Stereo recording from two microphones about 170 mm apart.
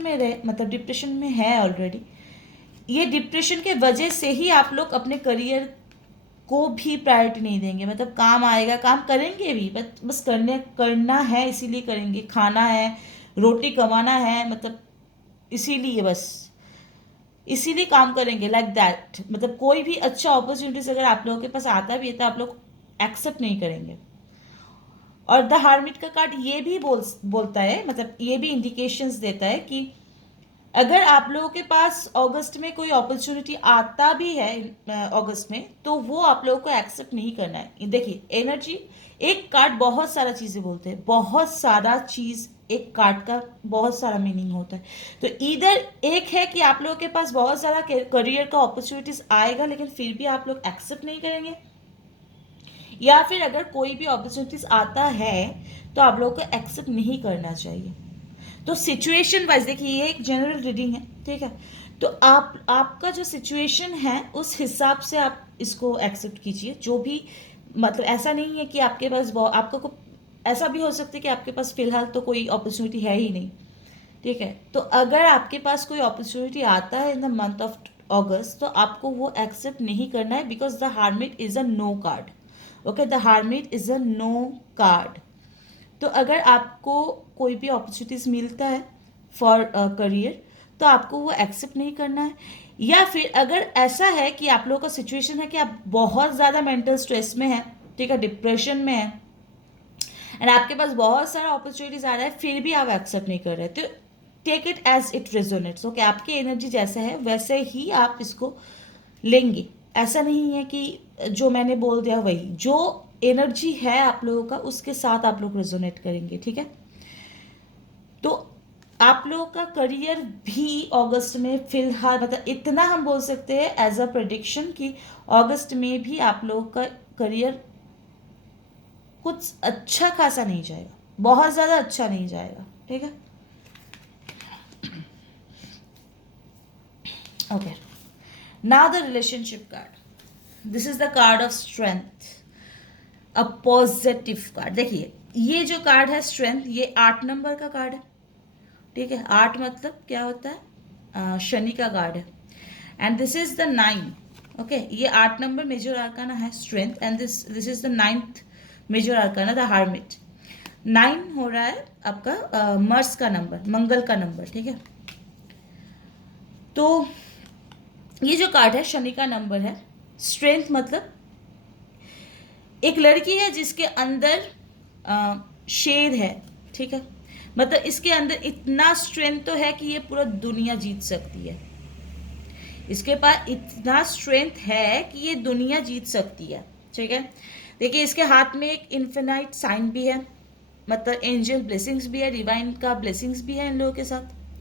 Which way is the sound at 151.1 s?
55° left (ahead or behind).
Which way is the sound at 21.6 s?
45° left (ahead or behind).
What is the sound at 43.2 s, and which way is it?
A woman's voice, 45° left (ahead or behind).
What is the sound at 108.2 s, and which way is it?
Speech, 45° left (ahead or behind).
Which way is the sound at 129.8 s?
45° left (ahead or behind).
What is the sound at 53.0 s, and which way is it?
A woman's voice, 40° left (ahead or behind).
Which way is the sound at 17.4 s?
45° left (ahead or behind).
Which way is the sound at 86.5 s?
45° left (ahead or behind).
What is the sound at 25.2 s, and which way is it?
A woman's voice, 45° left (ahead or behind).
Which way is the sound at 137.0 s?
40° left (ahead or behind).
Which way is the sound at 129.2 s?
40° left (ahead or behind).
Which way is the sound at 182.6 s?
55° left (ahead or behind).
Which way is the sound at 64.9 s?
40° left (ahead or behind).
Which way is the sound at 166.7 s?
55° left (ahead or behind).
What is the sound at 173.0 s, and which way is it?
A woman's voice, 55° left (ahead or behind).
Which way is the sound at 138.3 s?
45° left (ahead or behind).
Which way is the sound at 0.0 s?
45° left (ahead or behind).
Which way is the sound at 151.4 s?
55° left (ahead or behind).